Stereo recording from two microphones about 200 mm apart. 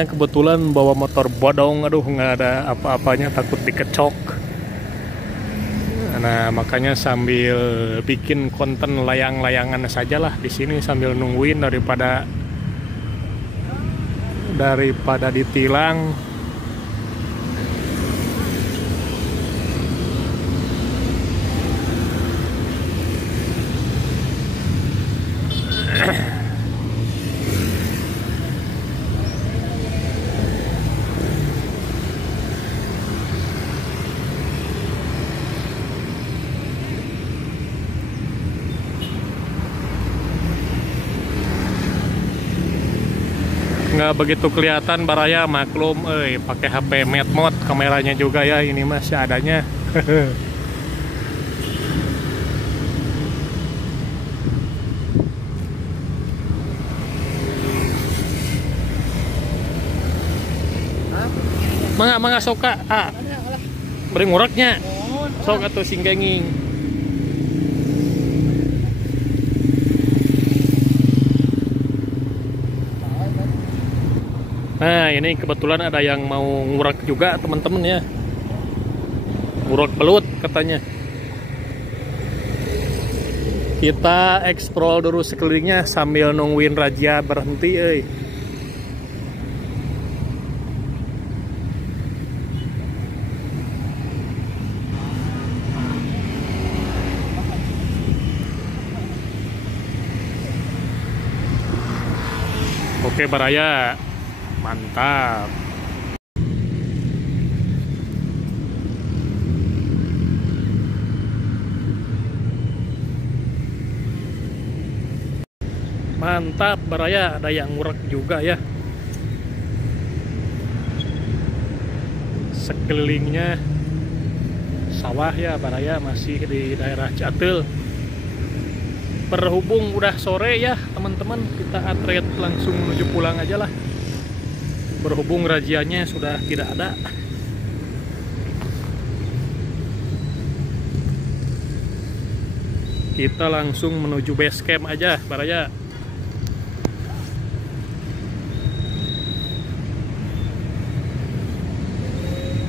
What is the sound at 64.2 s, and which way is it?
Speech, 10° right (ahead or behind).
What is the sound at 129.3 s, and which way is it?
Speech, centre (ahead or behind).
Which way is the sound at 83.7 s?
20° right (ahead or behind).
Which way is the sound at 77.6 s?
25° right (ahead or behind).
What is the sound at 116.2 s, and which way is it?
Speech, centre (ahead or behind).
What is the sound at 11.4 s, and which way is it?
Speech, centre (ahead or behind).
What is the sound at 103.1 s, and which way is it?
Speech, centre (ahead or behind).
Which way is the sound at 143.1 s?
15° right (ahead or behind).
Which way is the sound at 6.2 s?
5° right (ahead or behind).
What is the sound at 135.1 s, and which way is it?
Speech, 5° right (ahead or behind).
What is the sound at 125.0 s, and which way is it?
Speech, centre (ahead or behind).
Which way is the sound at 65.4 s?
5° right (ahead or behind).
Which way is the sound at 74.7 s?
5° right (ahead or behind).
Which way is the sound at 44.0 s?
5° right (ahead or behind).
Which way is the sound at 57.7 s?
55° left (ahead or behind).